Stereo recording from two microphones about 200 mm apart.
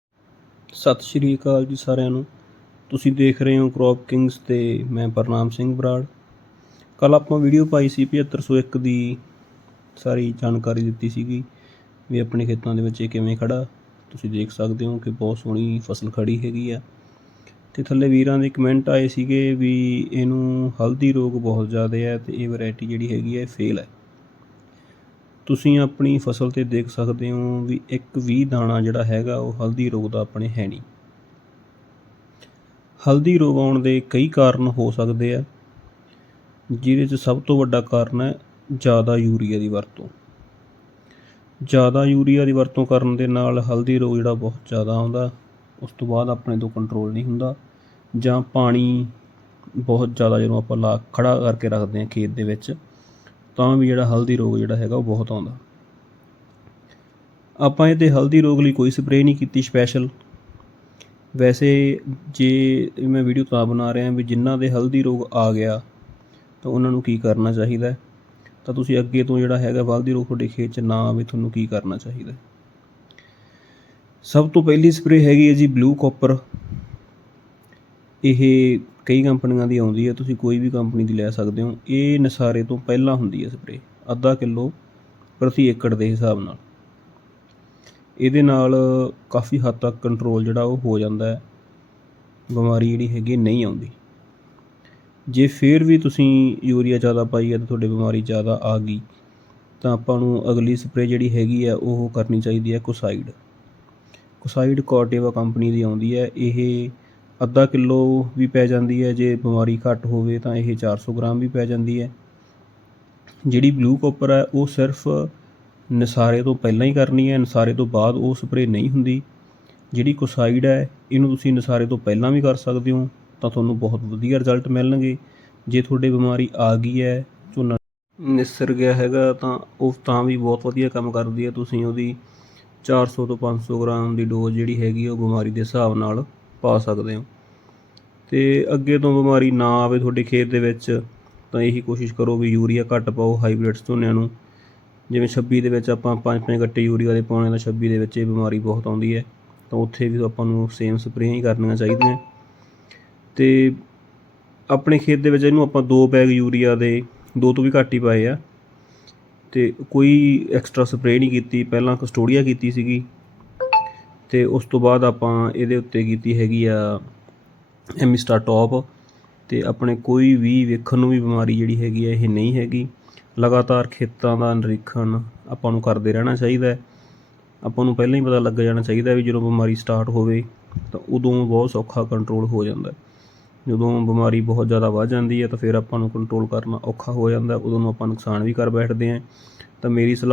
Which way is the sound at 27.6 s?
Centre (ahead or behind).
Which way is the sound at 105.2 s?
15° right (ahead or behind).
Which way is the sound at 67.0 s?
5° right (ahead or behind).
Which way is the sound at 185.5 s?
5° left (ahead or behind).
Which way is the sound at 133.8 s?
Centre (ahead or behind).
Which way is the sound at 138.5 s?
5° left (ahead or behind).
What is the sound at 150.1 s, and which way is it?
Speech, 5° left (ahead or behind).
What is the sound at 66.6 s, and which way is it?
Speech, 15° right (ahead or behind).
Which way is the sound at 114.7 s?
5° right (ahead or behind).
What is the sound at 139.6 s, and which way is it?
Speech, 10° right (ahead or behind).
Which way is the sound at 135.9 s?
5° right (ahead or behind).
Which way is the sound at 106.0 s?
5° right (ahead or behind).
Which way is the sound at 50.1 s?
10° right (ahead or behind).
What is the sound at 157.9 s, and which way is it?
Speech, 5° left (ahead or behind).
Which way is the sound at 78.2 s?
5° right (ahead or behind).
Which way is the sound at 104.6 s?
5° right (ahead or behind).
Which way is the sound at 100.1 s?
15° right (ahead or behind).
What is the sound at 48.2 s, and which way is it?
Speech, 10° right (ahead or behind).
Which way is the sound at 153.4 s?
5° right (ahead or behind).